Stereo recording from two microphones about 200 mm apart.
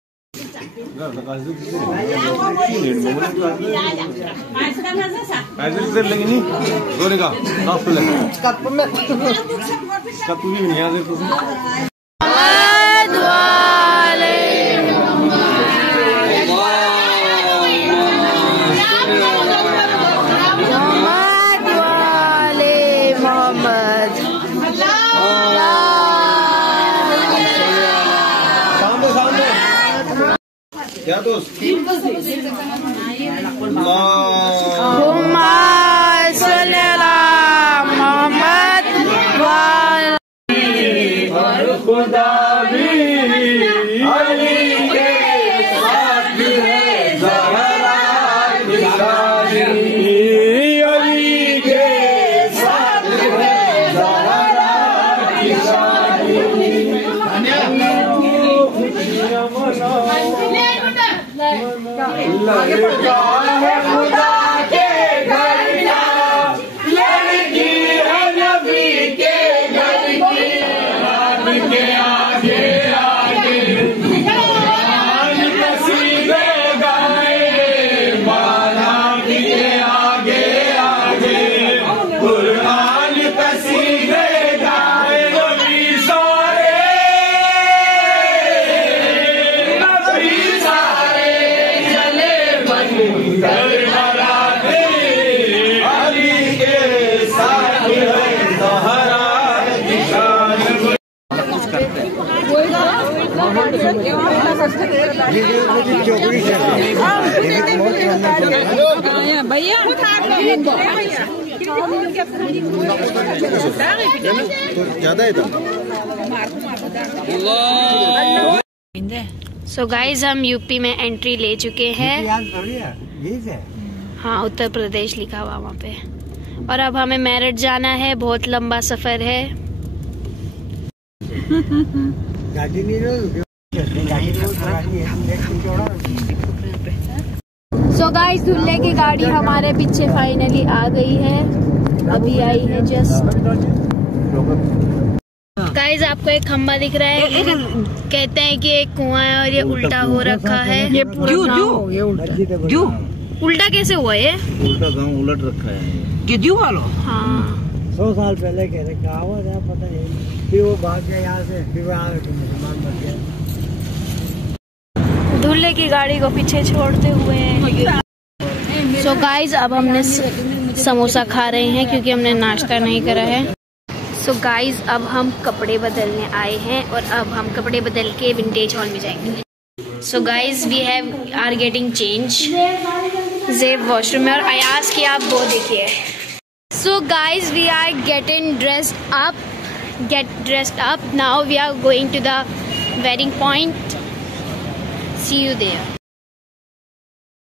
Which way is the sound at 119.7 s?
5° right (ahead or behind).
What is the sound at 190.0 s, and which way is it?
A woman's voice, 10° left (ahead or behind).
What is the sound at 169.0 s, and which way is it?
A woman's voice, 5° right (ahead or behind).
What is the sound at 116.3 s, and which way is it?
Speech, 40° right (ahead or behind).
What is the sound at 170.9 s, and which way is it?
A woman's voice, 5° left (ahead or behind).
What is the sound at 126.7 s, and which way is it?
Speech, 10° right (ahead or behind).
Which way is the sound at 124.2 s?
5° right (ahead or behind).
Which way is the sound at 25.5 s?
15° right (ahead or behind).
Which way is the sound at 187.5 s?
10° left (ahead or behind).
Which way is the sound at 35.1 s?
10° right (ahead or behind).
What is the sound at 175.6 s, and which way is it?
A woman's voice, 5° left (ahead or behind).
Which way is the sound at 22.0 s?
15° right (ahead or behind).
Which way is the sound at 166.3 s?
5° right (ahead or behind).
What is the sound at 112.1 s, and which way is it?
Speech, 50° right (ahead or behind).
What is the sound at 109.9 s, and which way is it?
Chatter, 45° right (ahead or behind).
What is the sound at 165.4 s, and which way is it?
Speech, 10° left (ahead or behind).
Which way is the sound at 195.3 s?
20° left (ahead or behind).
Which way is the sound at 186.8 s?
Centre (ahead or behind).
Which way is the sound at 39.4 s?
Centre (ahead or behind).